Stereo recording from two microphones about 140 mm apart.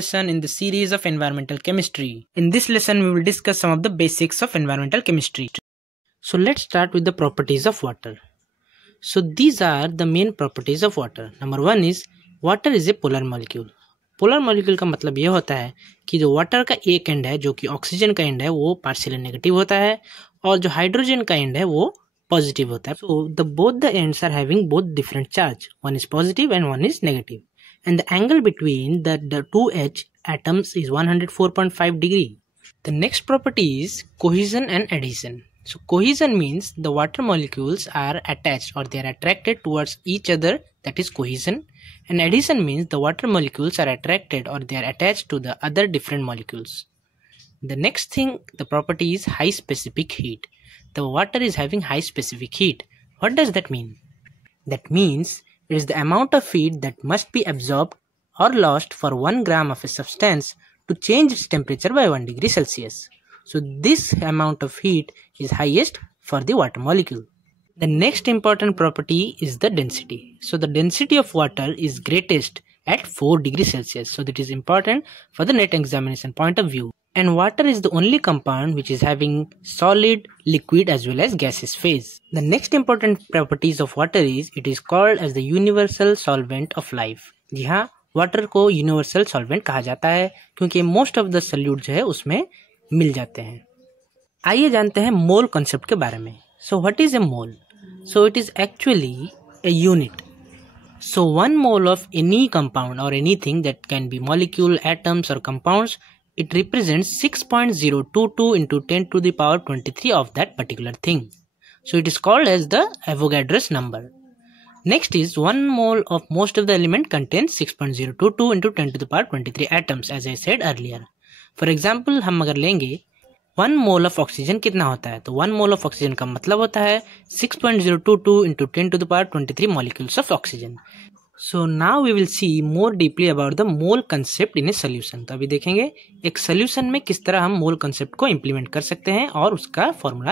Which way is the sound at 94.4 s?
20° right (ahead or behind).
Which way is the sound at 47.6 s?
5° right (ahead or behind).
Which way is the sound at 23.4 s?
15° right (ahead or behind).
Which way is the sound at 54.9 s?
15° right (ahead or behind).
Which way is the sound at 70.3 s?
10° right (ahead or behind).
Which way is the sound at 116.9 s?
10° right (ahead or behind).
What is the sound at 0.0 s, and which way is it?
Speech, 10° right (ahead or behind).